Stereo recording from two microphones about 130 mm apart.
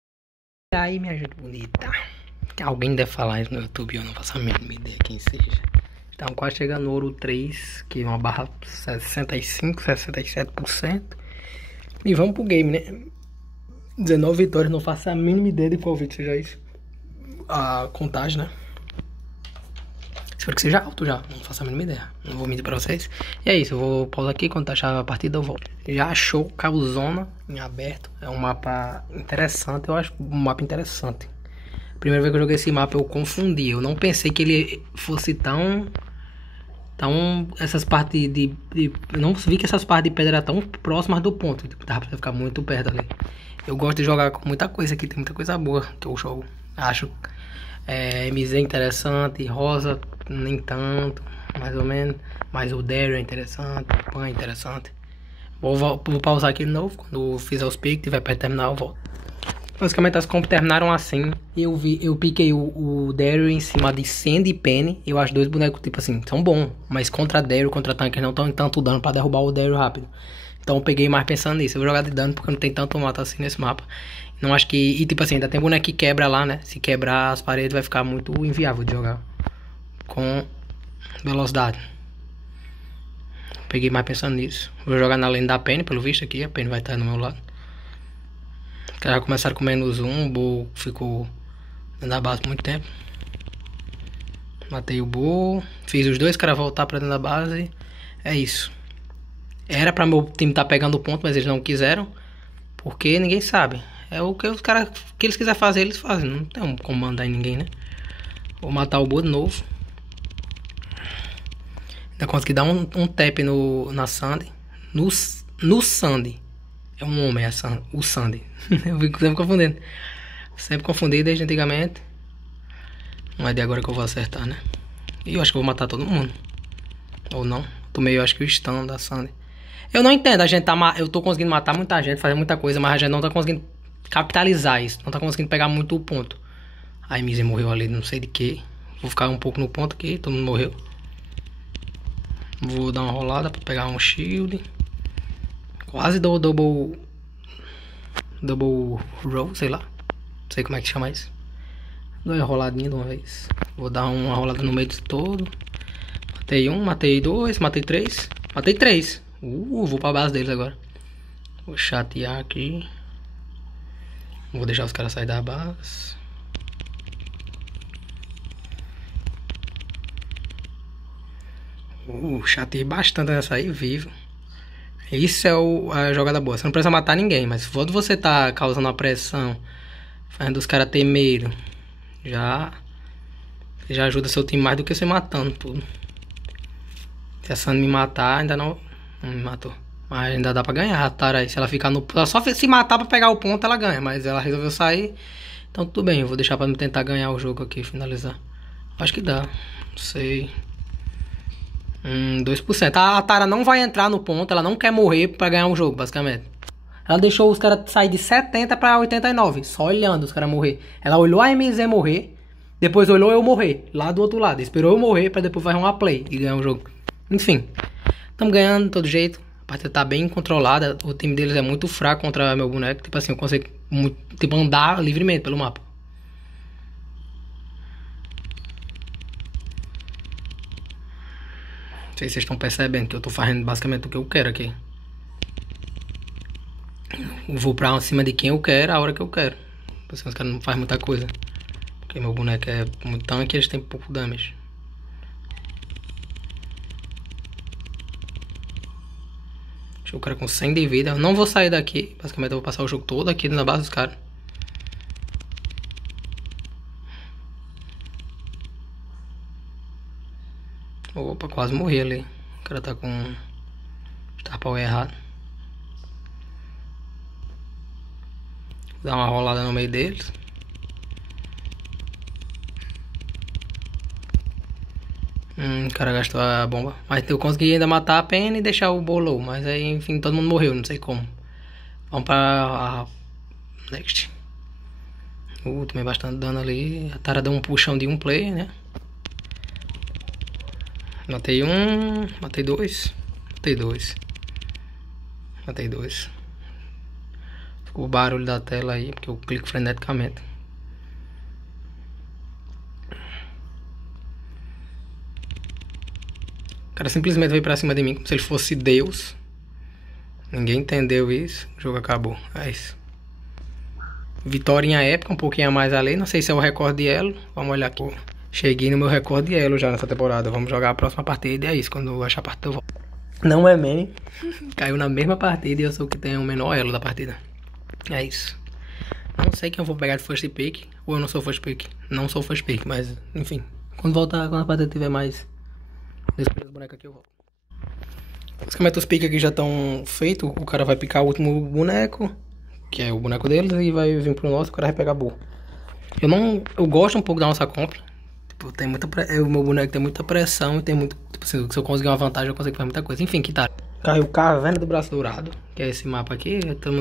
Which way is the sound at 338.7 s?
5° left (ahead or behind).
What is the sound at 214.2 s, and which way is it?
Speech, 10° right (ahead or behind).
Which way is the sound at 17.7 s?
40° left (ahead or behind).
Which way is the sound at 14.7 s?
45° left (ahead or behind).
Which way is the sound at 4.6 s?
35° left (ahead or behind).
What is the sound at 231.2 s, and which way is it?
Speech, 5° right (ahead or behind).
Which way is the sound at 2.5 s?
20° left (ahead or behind).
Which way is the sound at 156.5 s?
Centre (ahead or behind).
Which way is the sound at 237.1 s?
10° right (ahead or behind).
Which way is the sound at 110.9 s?
Centre (ahead or behind).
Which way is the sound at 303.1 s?
10° right (ahead or behind).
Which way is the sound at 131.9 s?
10° right (ahead or behind).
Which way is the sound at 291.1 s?
5° right (ahead or behind).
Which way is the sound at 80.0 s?
5° left (ahead or behind).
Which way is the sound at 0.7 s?
30° left (ahead or behind).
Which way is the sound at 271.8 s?
65° right (ahead or behind).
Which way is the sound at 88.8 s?
5° left (ahead or behind).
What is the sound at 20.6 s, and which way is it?
Speech, 30° left (ahead or behind).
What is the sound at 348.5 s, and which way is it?
Speech, 20° left (ahead or behind).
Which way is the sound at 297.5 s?
5° right (ahead or behind).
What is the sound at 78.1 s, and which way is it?
Speech, 20° left (ahead or behind).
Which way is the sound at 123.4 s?
Centre (ahead or behind).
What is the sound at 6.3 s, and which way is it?
Speech, 10° left (ahead or behind).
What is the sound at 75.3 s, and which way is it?
Speech, 15° left (ahead or behind).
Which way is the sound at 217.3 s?
20° left (ahead or behind).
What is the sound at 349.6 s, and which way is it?
Speech, 5° left (ahead or behind).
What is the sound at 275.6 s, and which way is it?
Speech, 5° left (ahead or behind).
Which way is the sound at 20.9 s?
40° left (ahead or behind).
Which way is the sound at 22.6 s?
Centre (ahead or behind).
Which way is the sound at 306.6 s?
10° right (ahead or behind).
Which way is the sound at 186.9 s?
5° right (ahead or behind).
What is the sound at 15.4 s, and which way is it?
Speech, 10° left (ahead or behind).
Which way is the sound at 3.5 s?
5° right (ahead or behind).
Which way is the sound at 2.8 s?
5° left (ahead or behind).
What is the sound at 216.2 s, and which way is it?
Speech, 5° left (ahead or behind).